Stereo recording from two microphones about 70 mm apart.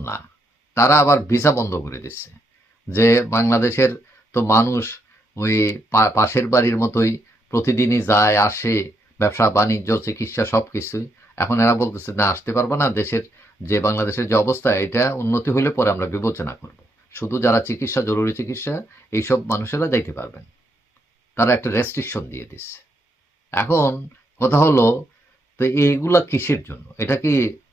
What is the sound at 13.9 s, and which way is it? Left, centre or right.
Speech, left.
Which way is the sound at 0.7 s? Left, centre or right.
Left.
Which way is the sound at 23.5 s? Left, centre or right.
Left.